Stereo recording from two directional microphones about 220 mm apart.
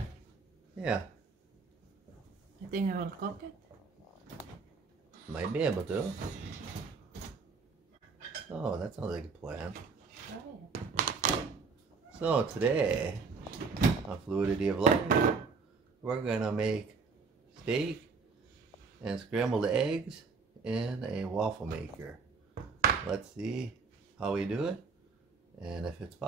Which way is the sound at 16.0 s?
5° right (ahead or behind).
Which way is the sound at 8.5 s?
5° right (ahead or behind).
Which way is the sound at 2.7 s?
40° right (ahead or behind).